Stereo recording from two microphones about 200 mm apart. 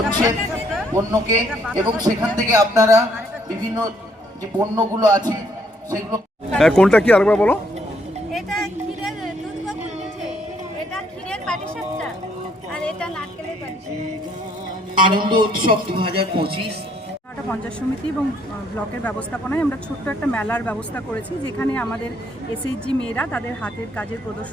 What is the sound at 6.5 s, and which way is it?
Speech, 5° left (ahead or behind).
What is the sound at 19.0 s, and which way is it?
Speech, 10° left (ahead or behind).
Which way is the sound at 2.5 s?
20° right (ahead or behind).